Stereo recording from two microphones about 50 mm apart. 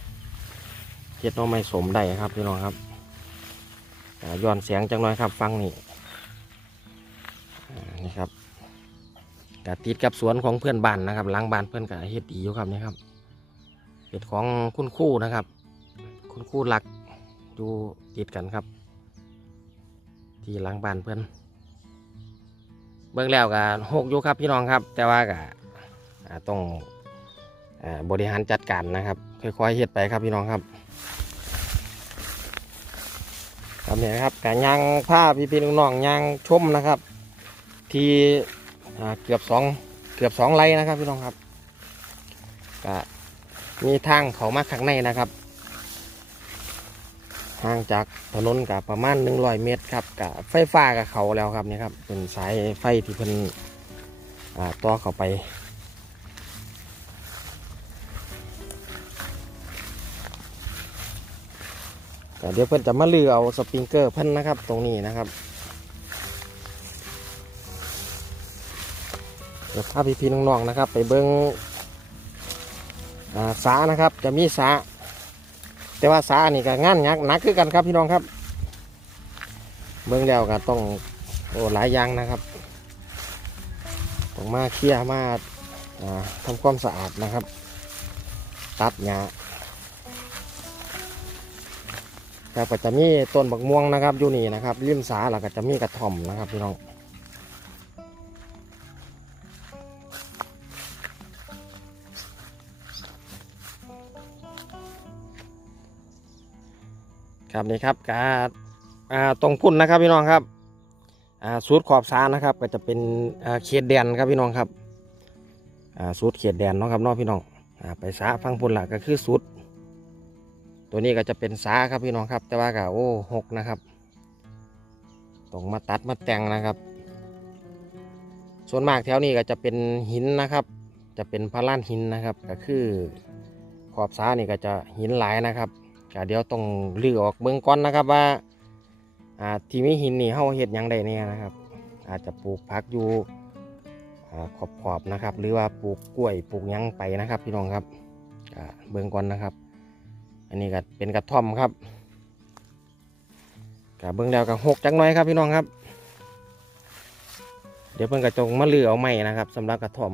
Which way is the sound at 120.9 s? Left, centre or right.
Right.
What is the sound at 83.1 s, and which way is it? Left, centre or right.
Music, right.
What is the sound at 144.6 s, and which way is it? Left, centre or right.
Speech, right.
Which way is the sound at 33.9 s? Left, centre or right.
Right.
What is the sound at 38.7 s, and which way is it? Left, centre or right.
Wild animals, right.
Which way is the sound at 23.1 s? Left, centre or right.
Right.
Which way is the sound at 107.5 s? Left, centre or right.
Centre.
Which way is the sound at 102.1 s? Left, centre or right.
Right.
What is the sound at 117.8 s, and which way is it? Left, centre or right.
Speech, right.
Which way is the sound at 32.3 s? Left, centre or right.
Right.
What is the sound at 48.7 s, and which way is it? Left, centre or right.
Speech, right.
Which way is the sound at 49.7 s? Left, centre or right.
Right.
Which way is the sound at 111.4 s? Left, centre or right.
Right.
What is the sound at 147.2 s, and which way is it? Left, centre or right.
Speech, right.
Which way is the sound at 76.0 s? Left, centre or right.
Right.